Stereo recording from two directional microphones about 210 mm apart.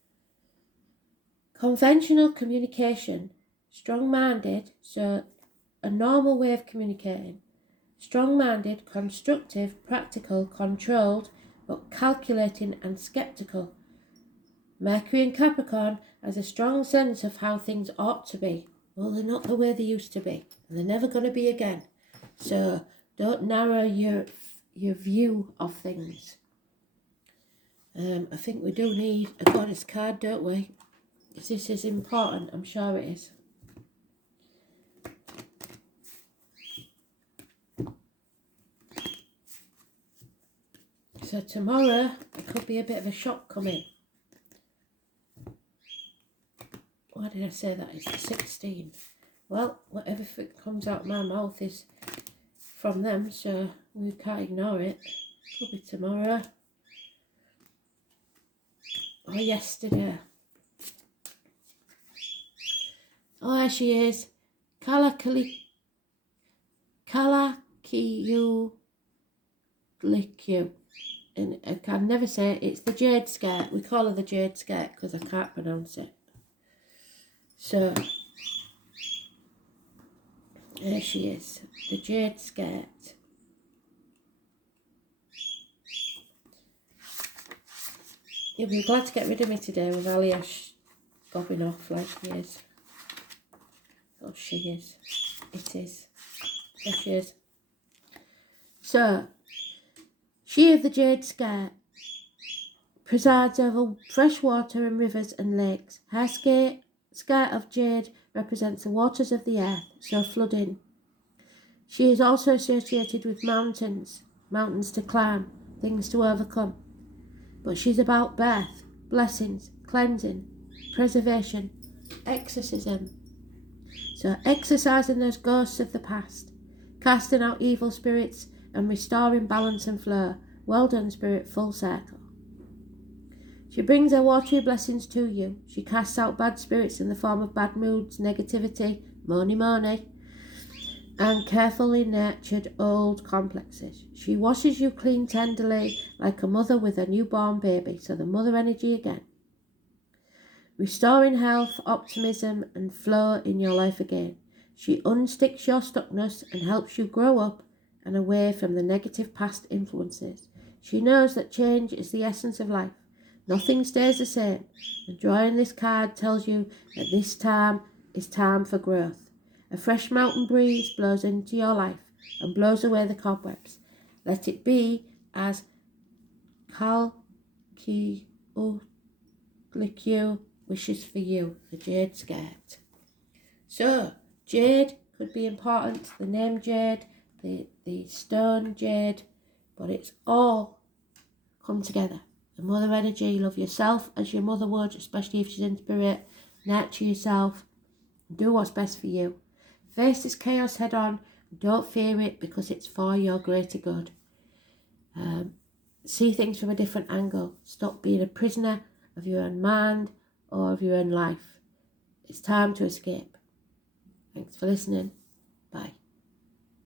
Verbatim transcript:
Conventional communication, strong-minded, so a normal way of communicating. Strong-minded, constructive, practical, controlled, but calculating and sceptical. Mercury in Capricorn has a strong sense of how things ought to be. Well, they're not the way they used to be, and they're never going to be again. So don't narrow your your view of things. Um, I think we do need a goddess card, don't we? Because this is important, I'm sure it is. So tomorrow, there could be a bit of a shock coming. Why did I say that? It's the sixteenth. Well, whatever comes out of my mouth is from them, so we can't ignore it. Could be tomorrow. Or yesterday. Oh, there she is. Kalakali... Kalakiu... Liku. And I can never say it. It's the Jade Skirt. We call her the Jade Skirt because I can't pronounce it. So, there she is, the Jade Skirt. You'll be glad to get rid of me today with Aliash gobbing off like he is. Oh, she is. It is. There she is. So, she of the Jade Skirt presides over fresh water and rivers and lakes. Her skirt of jade represents the waters of the earth, so flooding. She is also associated with mountains, mountains to climb, things to overcome. But she's about birth, blessings, cleansing, preservation, exorcism. So exorcising those ghosts of the past, casting out evil spirits and restoring balance and flow. Well done, Spirit, full circle. She brings her watery blessings to you. She casts out bad spirits in the form of bad moods, negativity, money, money, and carefully nurtured old complexes. She washes you clean tenderly like a mother with a newborn baby, so the mother energy again. Restoring health, optimism, and flow in your life again. She unsticks your stuckness and helps you grow up and away from the negative past influences. She knows that change is the essence of life. Nothing stays the same, and drawing this card tells you that this time is time for growth. A fresh mountain breeze blows into your life and blows away the cobwebs. Let it be as Kalkiulikyu wishes for you, the Jade Skirt. So, jade could be important, the name jade, the, the stone jade, but it's all come together. The mother energy, love yourself as your mother would, especially if she's in spirit. Nurture yourself, do what's best for you. Face this chaos head on, don't fear it because it's for your greater good. Um, see things from a different angle. Stop being a prisoner of your own mind or of your own life. It's time to escape. Thanks for listening. Bye.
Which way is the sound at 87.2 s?
15° right (ahead or behind).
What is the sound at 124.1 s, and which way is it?
Speech, 20° right (ahead or behind).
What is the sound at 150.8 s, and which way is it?
Speech, 20° right (ahead or behind).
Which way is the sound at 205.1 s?
25° right (ahead or behind).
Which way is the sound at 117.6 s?
20° right (ahead or behind).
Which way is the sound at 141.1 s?
20° right (ahead or behind).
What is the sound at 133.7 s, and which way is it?
Speech, 20° right (ahead or behind).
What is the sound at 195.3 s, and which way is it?
Speech, 20° right (ahead or behind).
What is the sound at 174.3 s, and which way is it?
Speech, 25° right (ahead or behind).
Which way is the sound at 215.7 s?
20° right (ahead or behind).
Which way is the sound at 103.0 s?
20° right (ahead or behind).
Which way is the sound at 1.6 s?
25° right (ahead or behind).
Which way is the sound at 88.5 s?
30° right (ahead or behind).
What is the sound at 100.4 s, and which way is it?
Speech, 15° right (ahead or behind).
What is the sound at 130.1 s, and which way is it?
Speech, 20° right (ahead or behind).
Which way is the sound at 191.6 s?
20° right (ahead or behind).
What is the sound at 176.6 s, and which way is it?
A woman's voice, 20° right (ahead or behind).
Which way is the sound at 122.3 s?
30° right (ahead or behind).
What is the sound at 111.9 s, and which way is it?
Speech, 20° right (ahead or behind).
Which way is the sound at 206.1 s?
20° right (ahead or behind).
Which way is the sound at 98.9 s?
20° right (ahead or behind).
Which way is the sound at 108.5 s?
20° right (ahead or behind).